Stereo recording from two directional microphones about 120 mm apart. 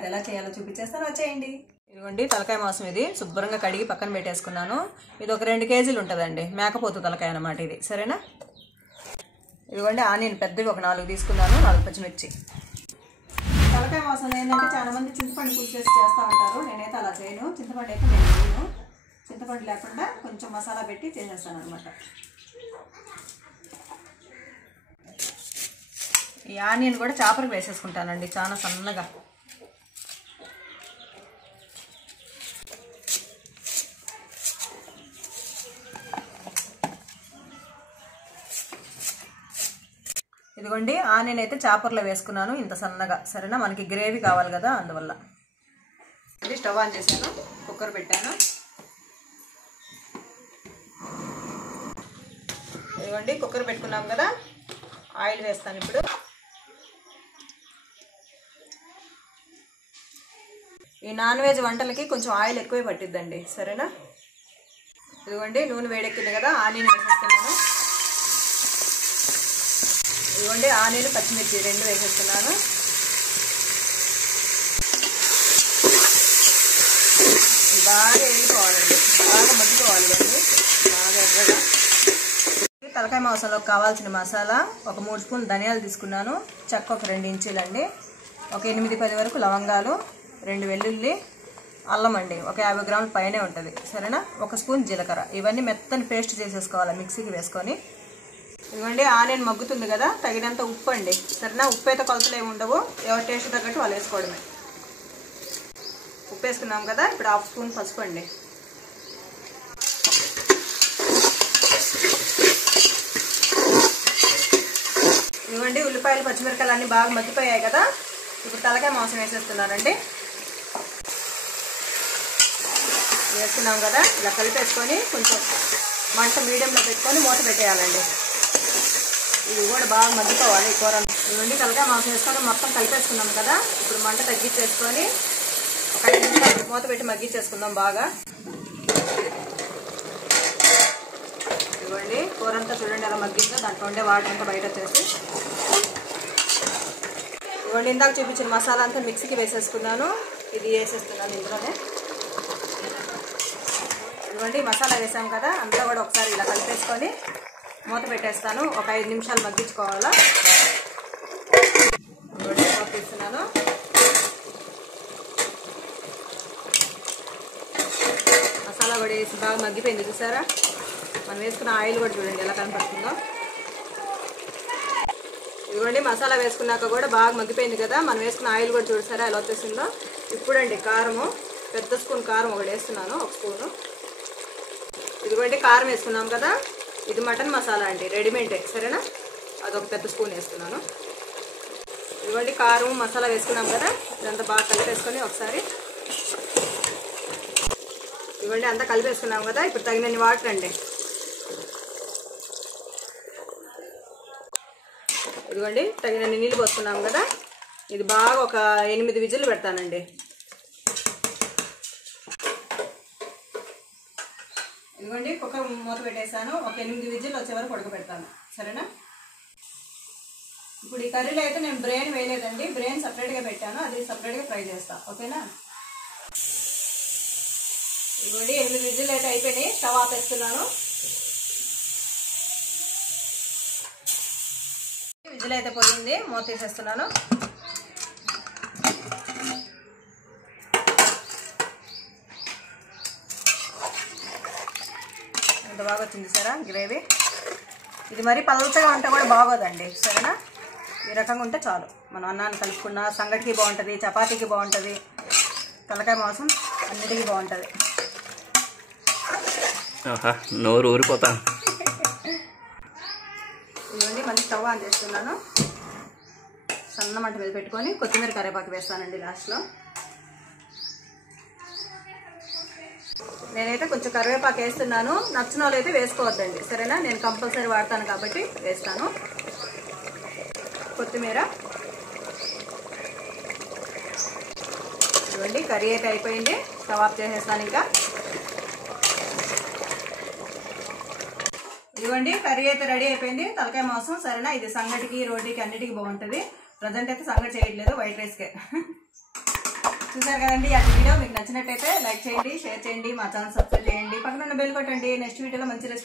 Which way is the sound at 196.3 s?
25° left (ahead or behind).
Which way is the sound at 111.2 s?
20° right (ahead or behind).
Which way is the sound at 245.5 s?
10° left (ahead or behind).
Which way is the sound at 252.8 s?
15° left (ahead or behind).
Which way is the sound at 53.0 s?
5° right (ahead or behind).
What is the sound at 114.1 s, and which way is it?
Stir, centre (ahead or behind).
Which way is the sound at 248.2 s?
20° left (ahead or behind).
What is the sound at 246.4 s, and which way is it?
Speech, 20° left (ahead or behind).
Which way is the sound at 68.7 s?
20° left (ahead or behind).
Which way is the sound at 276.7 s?
10° right (ahead or behind).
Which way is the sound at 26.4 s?
10° left (ahead or behind).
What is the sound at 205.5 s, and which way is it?
Speech, 5° left (ahead or behind).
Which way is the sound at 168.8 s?
Centre (ahead or behind).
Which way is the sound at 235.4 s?
15° left (ahead or behind).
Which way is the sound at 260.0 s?
15° left (ahead or behind).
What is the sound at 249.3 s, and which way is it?
Dishes, 15° left (ahead or behind).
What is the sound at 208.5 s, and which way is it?
Speech, centre (ahead or behind).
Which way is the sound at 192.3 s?
5° left (ahead or behind).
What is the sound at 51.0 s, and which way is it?
Vehicle, 10° left (ahead or behind).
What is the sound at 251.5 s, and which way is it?
Speech, 20° left (ahead or behind).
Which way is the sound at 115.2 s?
Centre (ahead or behind).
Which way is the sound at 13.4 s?
Centre (ahead or behind).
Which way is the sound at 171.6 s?
Centre (ahead or behind).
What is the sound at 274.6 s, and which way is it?
Speech, 20° right (ahead or behind).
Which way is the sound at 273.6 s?
Centre (ahead or behind).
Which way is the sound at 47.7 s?
15° left (ahead or behind).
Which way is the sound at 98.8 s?
10° left (ahead or behind).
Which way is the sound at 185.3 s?
5° left (ahead or behind).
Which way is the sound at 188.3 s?
Centre (ahead or behind).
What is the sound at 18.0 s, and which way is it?
Speech, centre (ahead or behind).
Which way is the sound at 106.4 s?
Centre (ahead or behind).